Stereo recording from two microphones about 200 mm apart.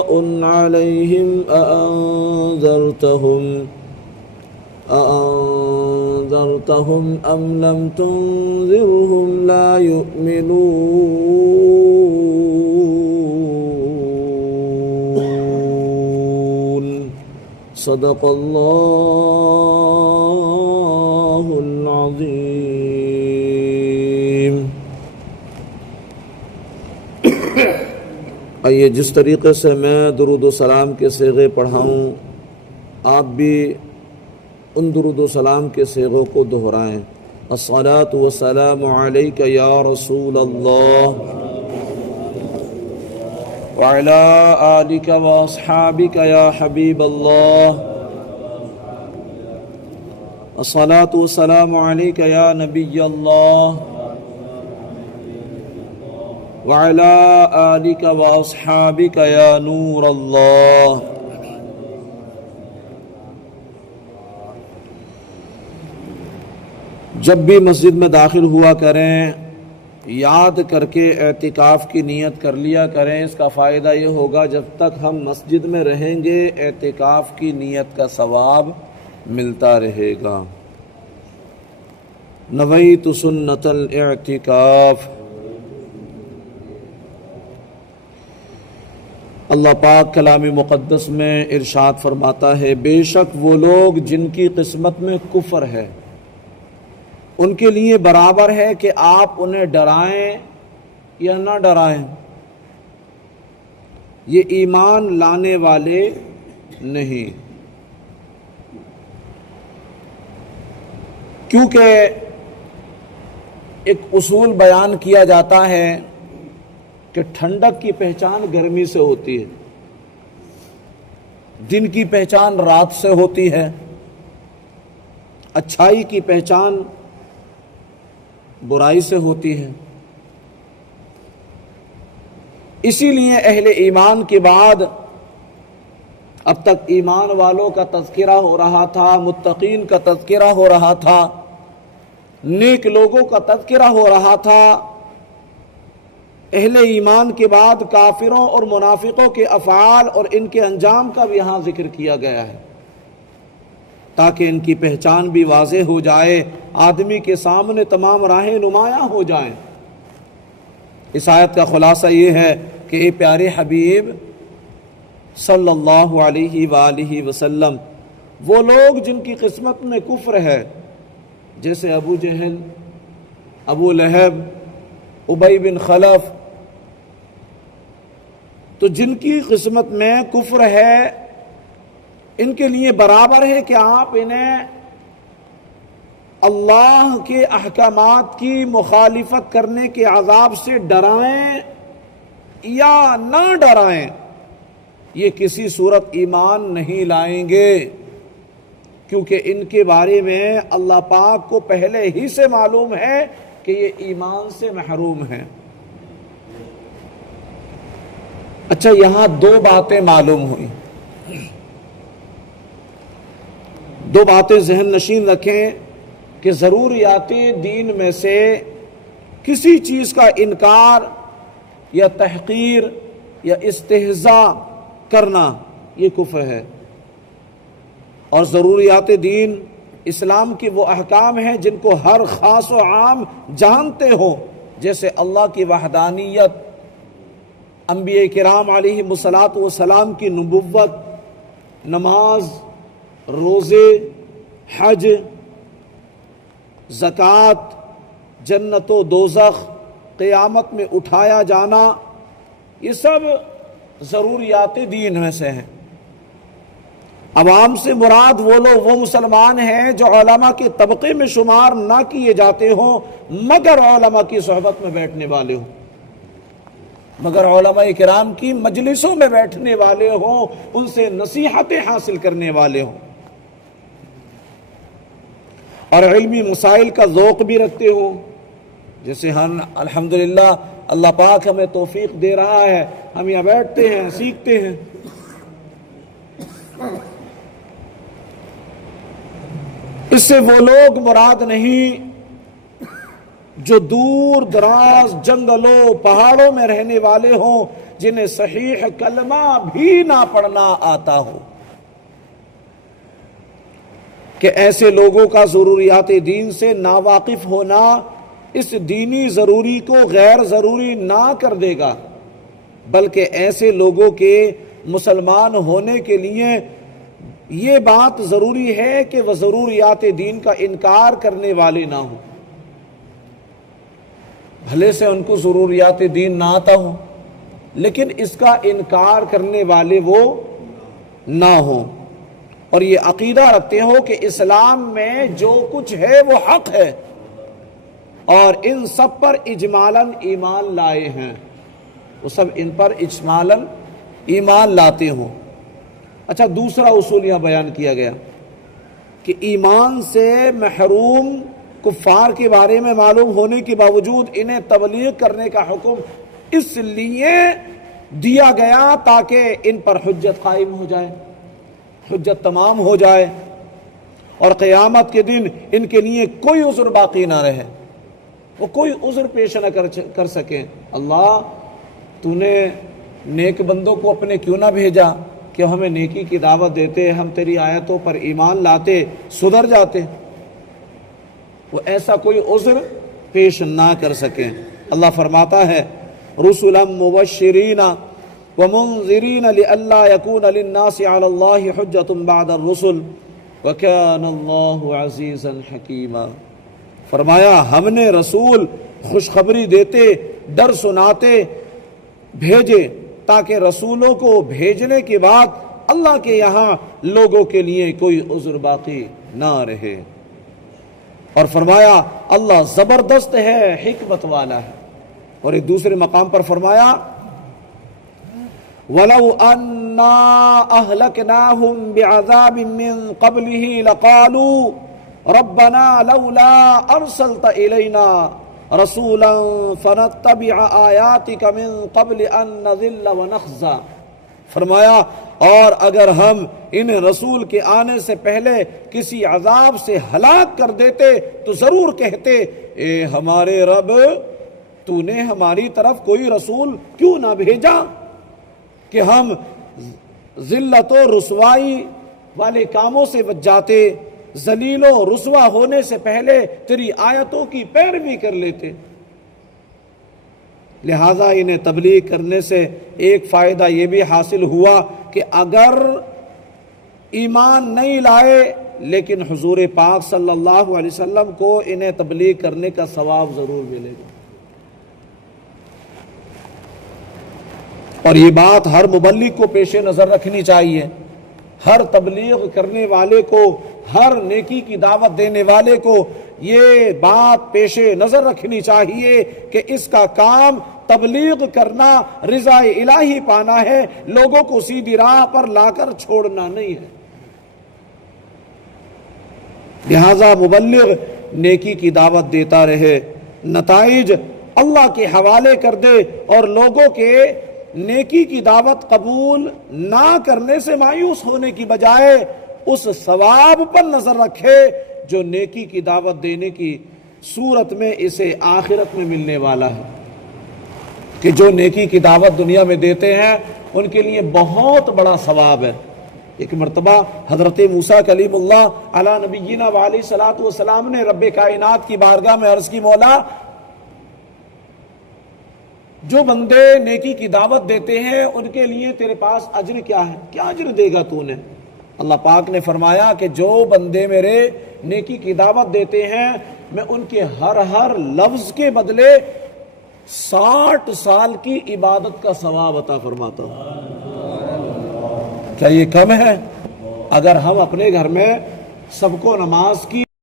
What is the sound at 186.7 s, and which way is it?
A man's voice, 60° left (ahead or behind).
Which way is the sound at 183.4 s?
45° left (ahead or behind).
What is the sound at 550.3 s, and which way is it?
A man's voice, 60° left (ahead or behind).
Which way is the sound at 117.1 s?
60° left (ahead or behind).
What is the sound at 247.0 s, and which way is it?
A man's voice, 55° left (ahead or behind).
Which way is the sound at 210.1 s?
60° left (ahead or behind).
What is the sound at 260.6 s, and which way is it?
A man's voice, 45° left (ahead or behind).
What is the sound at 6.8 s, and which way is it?
Mantra, 65° left (ahead or behind).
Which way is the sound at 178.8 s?
55° left (ahead or behind).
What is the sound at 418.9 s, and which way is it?
A man's voice, 55° left (ahead or behind).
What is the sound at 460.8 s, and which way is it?
A man's voice, 55° left (ahead or behind).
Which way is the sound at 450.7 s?
60° left (ahead or behind).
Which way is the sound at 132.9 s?
50° left (ahead or behind).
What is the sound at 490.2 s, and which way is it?
A man's voice, 60° left (ahead or behind).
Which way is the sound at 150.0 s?
45° left (ahead or behind).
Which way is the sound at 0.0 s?
65° left (ahead or behind).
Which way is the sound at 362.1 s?
55° left (ahead or behind).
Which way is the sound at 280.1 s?
60° left (ahead or behind).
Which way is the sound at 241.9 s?
55° left (ahead or behind).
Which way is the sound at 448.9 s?
60° left (ahead or behind).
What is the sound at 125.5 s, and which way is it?
A man's voice, 55° left (ahead or behind).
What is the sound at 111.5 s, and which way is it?
A man's voice, 60° left (ahead or behind).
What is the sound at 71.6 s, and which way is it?
A man's voice, 65° left (ahead or behind).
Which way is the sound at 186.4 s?
55° left (ahead or behind).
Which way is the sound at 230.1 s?
60° left (ahead or behind).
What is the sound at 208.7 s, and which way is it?
Speech, 50° left (ahead or behind).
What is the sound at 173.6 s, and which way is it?
Speech, 55° left (ahead or behind).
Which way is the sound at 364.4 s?
55° left (ahead or behind).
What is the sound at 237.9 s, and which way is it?
A man's voice, 60° left (ahead or behind).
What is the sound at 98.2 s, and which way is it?
A man's voice, 65° left (ahead or behind).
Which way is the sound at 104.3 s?
50° left (ahead or behind).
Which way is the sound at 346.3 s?
55° left (ahead or behind).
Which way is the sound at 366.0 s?
60° left (ahead or behind).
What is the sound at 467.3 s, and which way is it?
A man's voice, 65° left (ahead or behind).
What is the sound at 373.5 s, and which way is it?
A man's voice, 65° left (ahead or behind).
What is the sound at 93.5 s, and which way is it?
A man's voice, 45° left (ahead or behind).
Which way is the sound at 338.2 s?
50° left (ahead or behind).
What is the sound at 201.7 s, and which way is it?
A man's voice, 50° left (ahead or behind).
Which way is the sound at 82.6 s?
55° left (ahead or behind).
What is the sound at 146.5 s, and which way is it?
A man's voice, 45° left (ahead or behind).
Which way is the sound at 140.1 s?
60° left (ahead or behind).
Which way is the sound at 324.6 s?
55° left (ahead or behind).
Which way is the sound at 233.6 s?
60° left (ahead or behind).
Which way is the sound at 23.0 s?
50° left (ahead or behind).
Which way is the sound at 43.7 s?
50° left (ahead or behind).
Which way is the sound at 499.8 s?
60° left (ahead or behind).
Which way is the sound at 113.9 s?
60° left (ahead or behind).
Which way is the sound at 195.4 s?
55° left (ahead or behind).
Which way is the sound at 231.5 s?
60° left (ahead or behind).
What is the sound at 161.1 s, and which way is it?
A man's voice, 55° left (ahead or behind).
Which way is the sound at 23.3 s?
55° left (ahead or behind).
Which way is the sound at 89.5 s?
60° left (ahead or behind).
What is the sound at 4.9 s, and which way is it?
Mantra, 60° left (ahead or behind).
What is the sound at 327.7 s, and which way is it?
A man's voice, 60° left (ahead or behind).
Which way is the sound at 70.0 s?
55° left (ahead or behind).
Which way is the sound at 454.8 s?
65° left (ahead or behind).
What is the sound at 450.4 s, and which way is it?
A man's voice, 45° left (ahead or behind).